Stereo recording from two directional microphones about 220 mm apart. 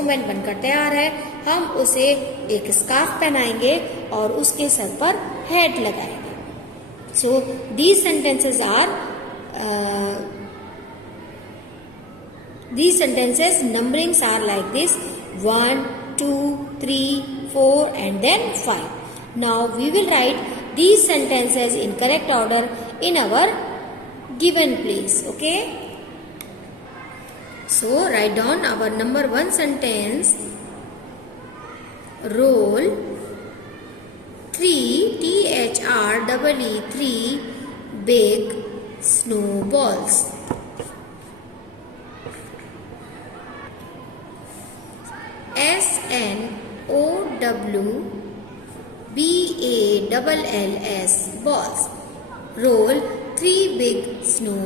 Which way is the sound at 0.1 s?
40° left (ahead or behind).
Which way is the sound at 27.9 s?
50° left (ahead or behind).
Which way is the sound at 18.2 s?
30° left (ahead or behind).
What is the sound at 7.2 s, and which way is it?
A woman's voice, 30° left (ahead or behind).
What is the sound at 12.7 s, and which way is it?
A woman's voice, 30° left (ahead or behind).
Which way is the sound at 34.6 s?
50° left (ahead or behind).